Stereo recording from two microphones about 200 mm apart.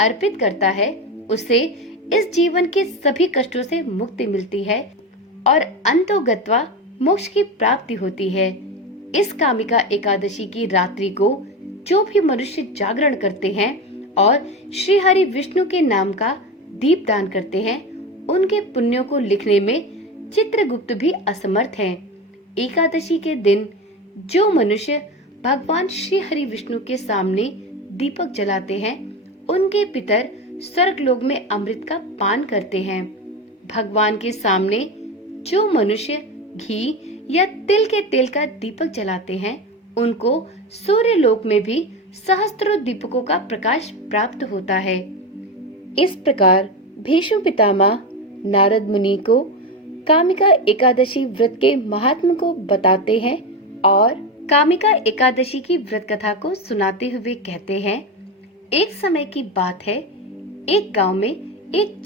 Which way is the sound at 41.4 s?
30° left (ahead or behind).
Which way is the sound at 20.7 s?
30° left (ahead or behind).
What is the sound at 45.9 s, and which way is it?
A woman's voice, 30° left (ahead or behind).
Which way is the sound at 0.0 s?
35° left (ahead or behind).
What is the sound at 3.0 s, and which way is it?
A woman's voice, 35° left (ahead or behind).